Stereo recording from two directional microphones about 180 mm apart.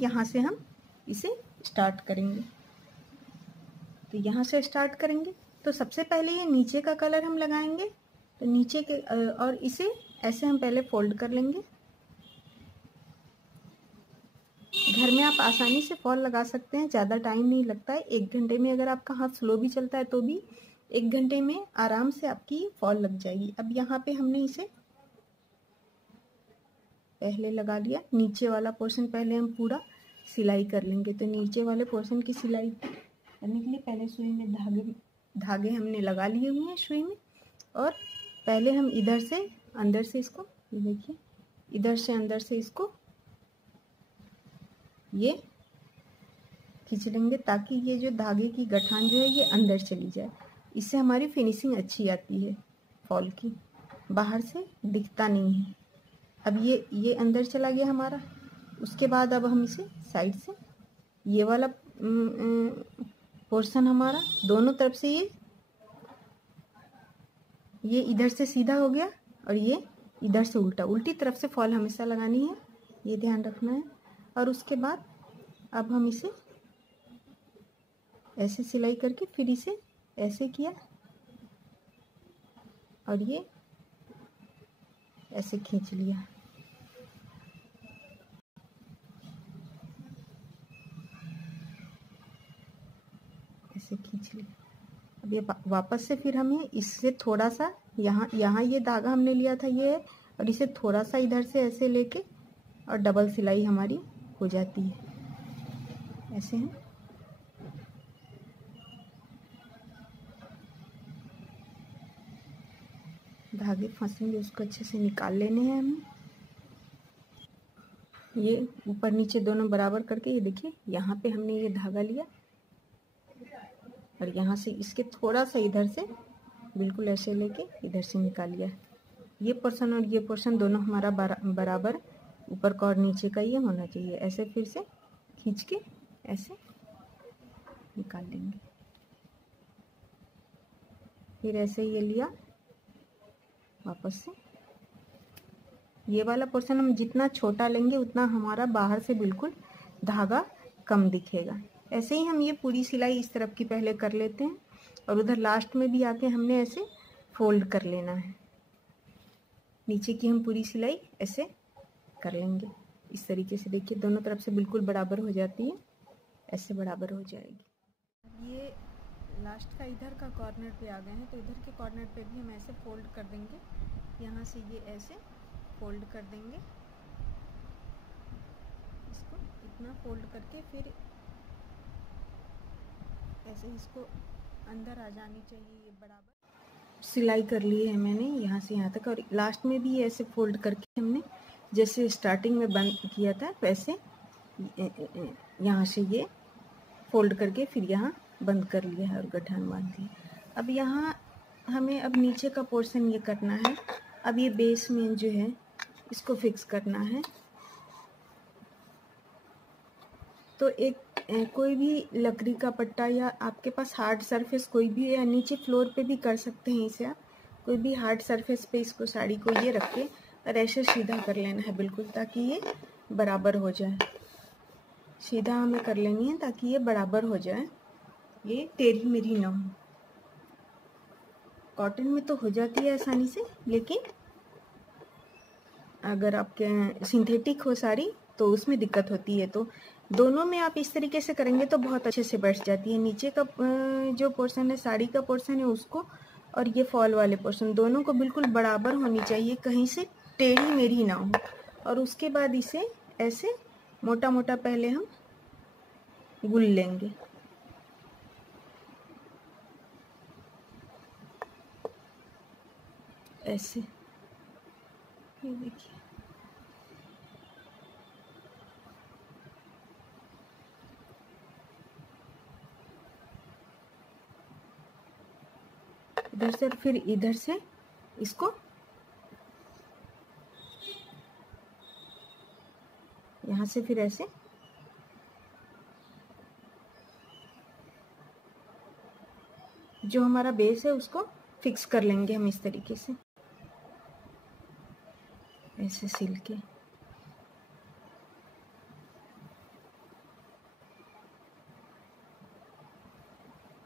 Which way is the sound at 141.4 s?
20° right (ahead or behind).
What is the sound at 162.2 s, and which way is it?
Speech, 20° right (ahead or behind).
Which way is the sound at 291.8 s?
5° right (ahead or behind).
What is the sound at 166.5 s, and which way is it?
Speech, 15° right (ahead or behind).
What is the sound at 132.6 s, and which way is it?
Speech, 25° right (ahead or behind).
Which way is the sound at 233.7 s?
Centre (ahead or behind).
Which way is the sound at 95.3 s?
20° right (ahead or behind).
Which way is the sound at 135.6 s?
10° right (ahead or behind).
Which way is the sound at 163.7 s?
20° right (ahead or behind).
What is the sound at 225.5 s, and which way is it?
Speech, centre (ahead or behind).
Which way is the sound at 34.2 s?
35° right (ahead or behind).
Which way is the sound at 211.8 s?
15° right (ahead or behind).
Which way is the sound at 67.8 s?
15° right (ahead or behind).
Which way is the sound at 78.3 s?
20° right (ahead or behind).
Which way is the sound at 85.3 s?
20° right (ahead or behind).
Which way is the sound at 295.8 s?
5° right (ahead or behind).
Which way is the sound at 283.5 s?
10° right (ahead or behind).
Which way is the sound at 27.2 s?
25° right (ahead or behind).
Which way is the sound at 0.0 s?
5° right (ahead or behind).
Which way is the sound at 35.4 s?
10° right (ahead or behind).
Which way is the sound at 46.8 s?
15° right (ahead or behind).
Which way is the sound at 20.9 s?
25° right (ahead or behind).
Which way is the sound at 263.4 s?
Centre (ahead or behind).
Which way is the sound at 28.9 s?
10° right (ahead or behind).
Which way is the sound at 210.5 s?
5° right (ahead or behind).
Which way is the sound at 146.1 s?
15° right (ahead or behind).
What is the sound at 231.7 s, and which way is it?
Speech, 5° right (ahead or behind).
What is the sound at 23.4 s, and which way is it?
A woman's voice, 25° right (ahead or behind).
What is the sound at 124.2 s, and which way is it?
Speech, 25° right (ahead or behind).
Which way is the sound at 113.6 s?
10° right (ahead or behind).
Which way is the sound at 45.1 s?
25° right (ahead or behind).